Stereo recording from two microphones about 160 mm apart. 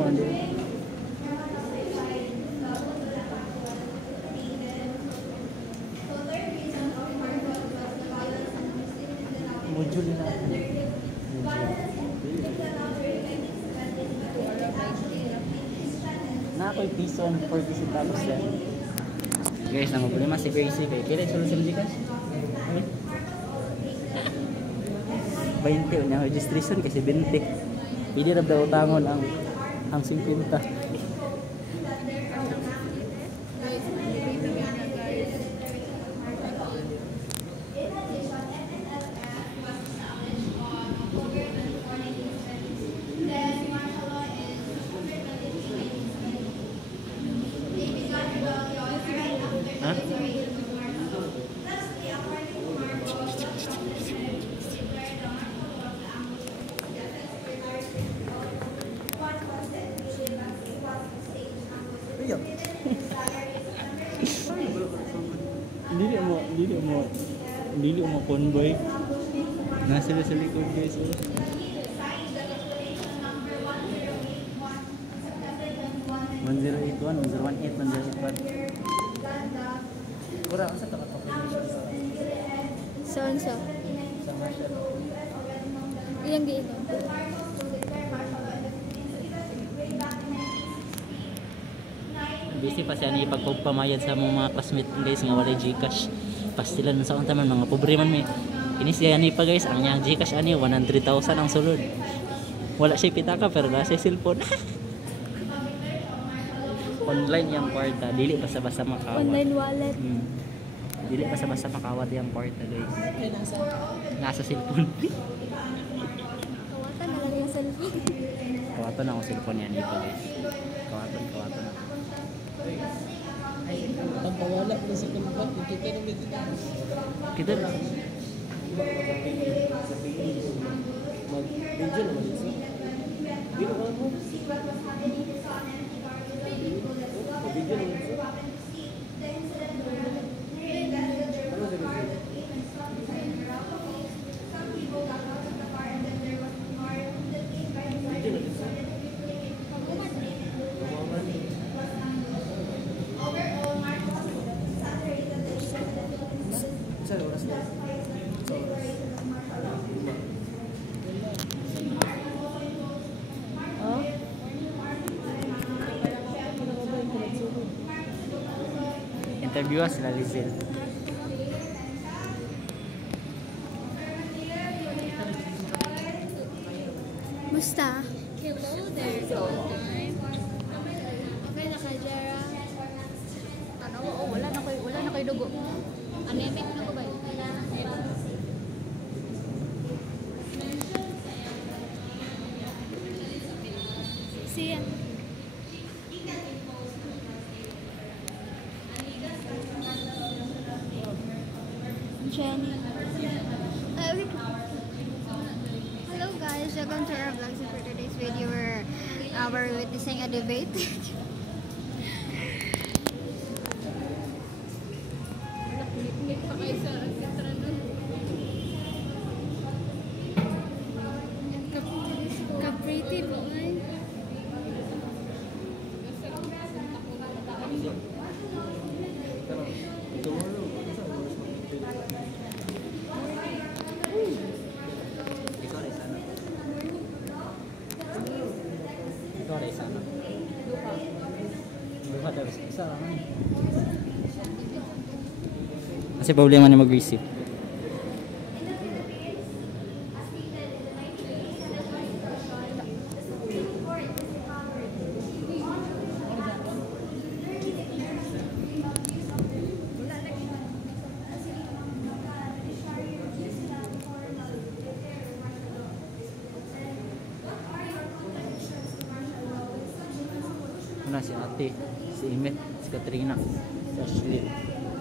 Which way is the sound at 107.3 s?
Centre (ahead or behind).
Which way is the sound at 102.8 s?
40° right (ahead or behind).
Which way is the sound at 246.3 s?
80° left.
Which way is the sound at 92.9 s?
20° right (ahead or behind).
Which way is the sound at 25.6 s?
15° left (ahead or behind).